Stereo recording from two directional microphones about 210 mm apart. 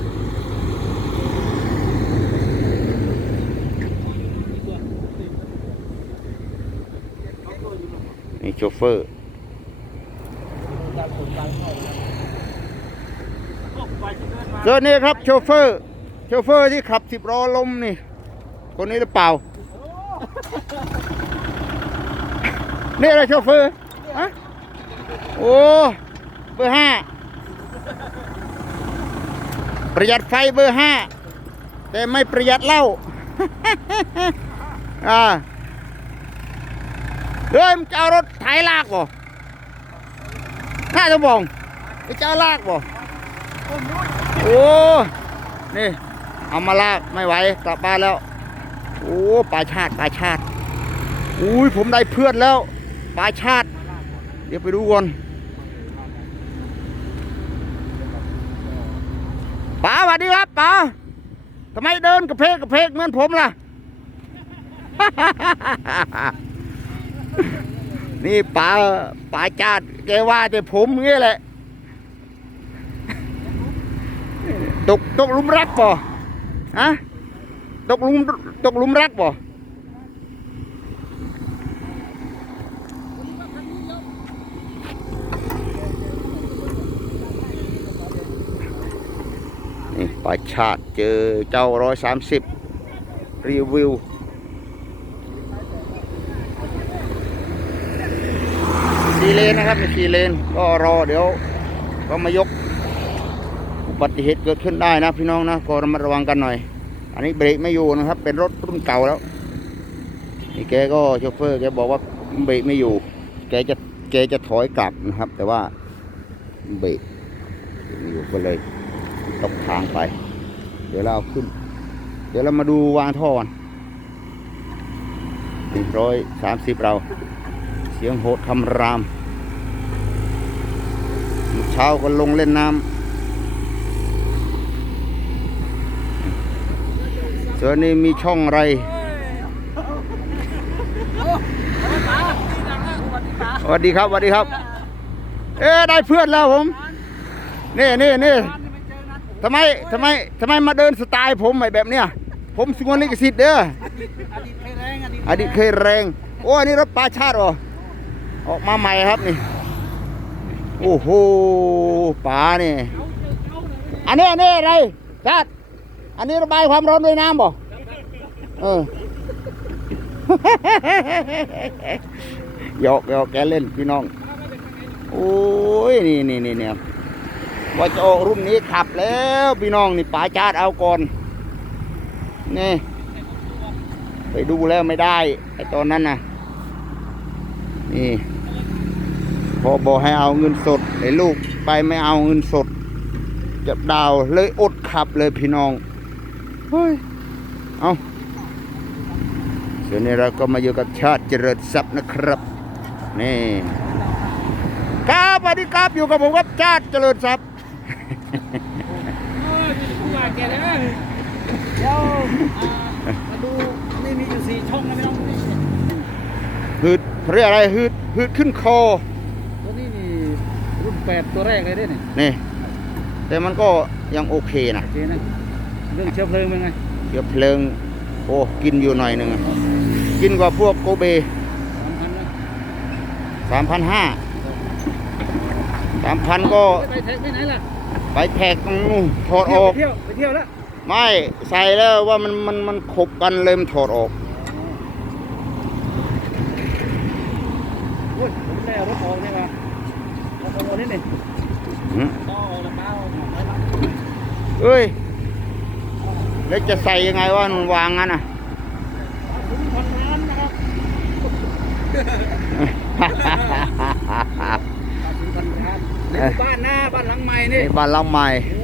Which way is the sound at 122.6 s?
Centre (ahead or behind).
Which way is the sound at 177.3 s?
45° left (ahead or behind).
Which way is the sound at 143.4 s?
Centre (ahead or behind).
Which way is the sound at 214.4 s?
40° right (ahead or behind).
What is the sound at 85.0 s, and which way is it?
Vehicle, 15° left (ahead or behind).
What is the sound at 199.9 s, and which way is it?
Speech, 5° left (ahead or behind).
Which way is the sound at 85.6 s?
10° right (ahead or behind).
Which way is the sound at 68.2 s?
5° left (ahead or behind).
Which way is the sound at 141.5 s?
45° left (ahead or behind).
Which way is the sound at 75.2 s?
10° left (ahead or behind).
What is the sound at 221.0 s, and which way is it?
Speech, 50° right (ahead or behind).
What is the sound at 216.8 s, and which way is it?
Speech, centre (ahead or behind).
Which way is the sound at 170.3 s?
10° right (ahead or behind).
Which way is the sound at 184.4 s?
Centre (ahead or behind).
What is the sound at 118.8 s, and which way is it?
Vehicle, 40° left (ahead or behind).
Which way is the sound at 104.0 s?
5° left (ahead or behind).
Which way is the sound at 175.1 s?
5° right (ahead or behind).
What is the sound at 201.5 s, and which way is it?
Speech, 5° left (ahead or behind).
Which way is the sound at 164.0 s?
10° right (ahead or behind).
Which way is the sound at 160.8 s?
Centre (ahead or behind).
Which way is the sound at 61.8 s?
10° left (ahead or behind).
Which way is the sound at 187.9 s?
45° left (ahead or behind).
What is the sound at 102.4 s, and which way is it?
Vehicle, 50° left (ahead or behind).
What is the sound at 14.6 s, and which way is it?
A man's voice, 5° left (ahead or behind).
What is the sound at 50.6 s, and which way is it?
Vehicle, 25° left (ahead or behind).